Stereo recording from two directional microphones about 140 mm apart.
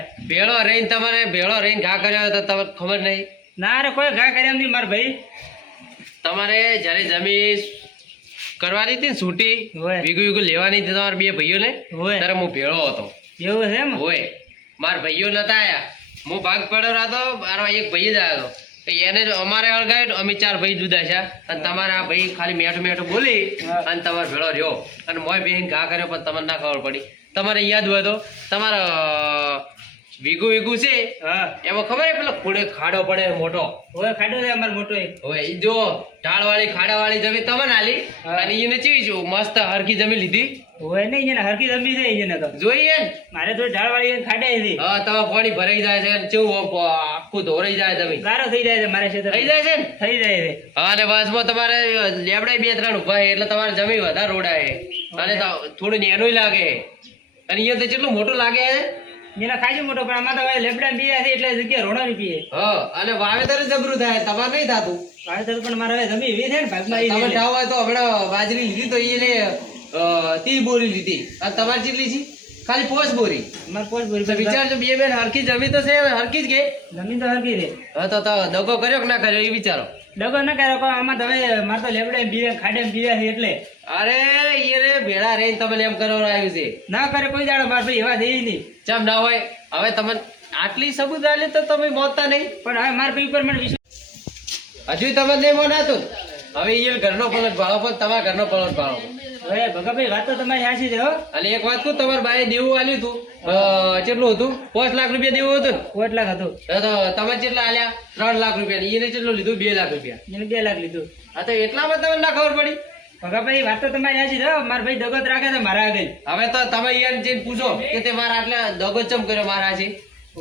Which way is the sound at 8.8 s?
35° right (ahead or behind).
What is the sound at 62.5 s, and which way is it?
A man's voice, 30° right (ahead or behind).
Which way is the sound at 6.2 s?
30° right (ahead or behind).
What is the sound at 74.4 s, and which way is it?
A man's voice, 15° right (ahead or behind).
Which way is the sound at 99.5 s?
20° right (ahead or behind).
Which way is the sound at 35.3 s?
30° right (ahead or behind).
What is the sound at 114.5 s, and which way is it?
A man's voice, 15° right (ahead or behind).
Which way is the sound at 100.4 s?
20° right (ahead or behind).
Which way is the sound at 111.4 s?
25° right (ahead or behind).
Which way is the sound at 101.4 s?
35° right (ahead or behind).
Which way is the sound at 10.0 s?
30° right (ahead or behind).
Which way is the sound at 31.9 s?
25° right (ahead or behind).